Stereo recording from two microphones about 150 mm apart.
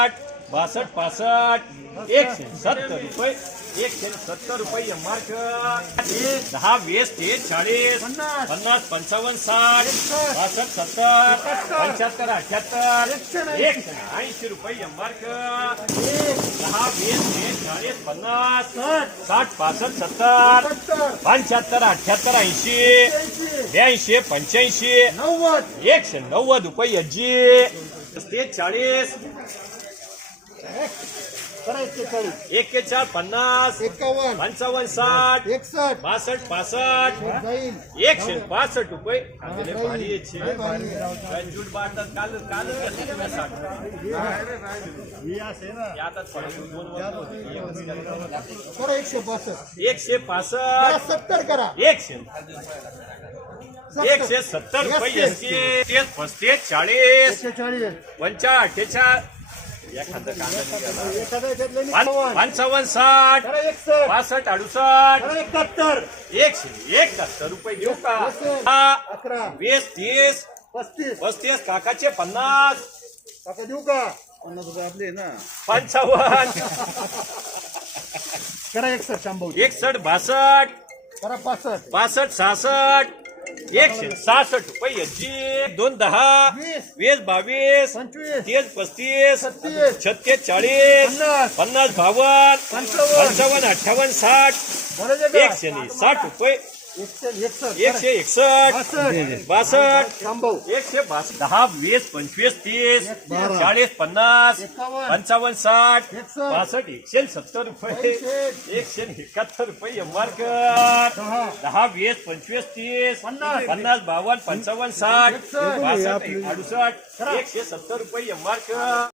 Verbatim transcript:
बासष्ट पासष्ट एकशे सत्तर रुपये एकशे सत्तर रुपये मार्क दहा वीस तीस चाळीस पन्नास पंचावन्न साठ बासष्ट सत्तर पंच्याहत्तर अठ्याहत्तर एकशे ऐंशी रुपये मार्क दहा वीस तीस चाळीस पन्नास साठ पासष्ट सत्तर पंच्याहत्तर अठ्याहत्तर ऐंशी ब्याऐंशी पंच्याऐंशी नव्वद एकशे नव्वद रुपये जी तीस चाळीस एक्केचाळ पन्नास एकावन्न पंचावन्न साठ एकसष्ट बासष्ट पासष्ट एकशे पासष्ट रुपये भारी जूट बांधतात काल काल साठ एकशे पासष्ट एकशे पासष्ट सत्तर करा एकशे एकशे सत्तर रुपये तीस पस्तीस चाळीस पंचा अठ्ठेचाळीस पंचावन्न साठ पासष्ट अडुसष्ट एकाहत्तर एकशे एकाहत्तर रुपये घेऊ का अकरा वीस तीस पस्तीस पस्तीस काकाचे पन्नास काका देऊ का पन्नास रुपये आपले ना पंचावन्न करा एकसष्ट शंभर एकसष्ट बासष्ट करा पासष्ट पासष्ट सहासष्ट एकशे सहासष्ट रुपये जी दोन दहा वीस बावीस तीस पस्तीस छत्तीस चाळीस पन्नास बावन्न पंचावन्न अठ्ठावन्न साठ एकशे साठ रुपये एकशे एकसष्ट बासष्ट एकशे बासष्ट दहा वीस पंचवीस तीस चाळीस पन्नास पंचावन्न साठ बासष्ट एकशे सत्तर रुपये एकशे एकाहत्तर रुपये मार्क दहा वीस पंचवीस तीस पन्नास बावन्न पंचावन्न साठ बासष्ट अडुसष्ट एकशे सत्तर रुपये मार्क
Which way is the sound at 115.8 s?
30° right (ahead or behind).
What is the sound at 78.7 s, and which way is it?
Speech, 10° left (ahead or behind).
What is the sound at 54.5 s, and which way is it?
Speech, 5° left (ahead or behind).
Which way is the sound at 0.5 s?
35° right (ahead or behind).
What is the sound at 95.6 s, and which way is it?
Speech, 65° right (ahead or behind).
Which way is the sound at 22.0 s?
40° right (ahead or behind).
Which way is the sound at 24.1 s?
50° right (ahead or behind).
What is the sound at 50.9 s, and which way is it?
Speech, 45° right (ahead or behind).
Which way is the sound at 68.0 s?
5° right (ahead or behind).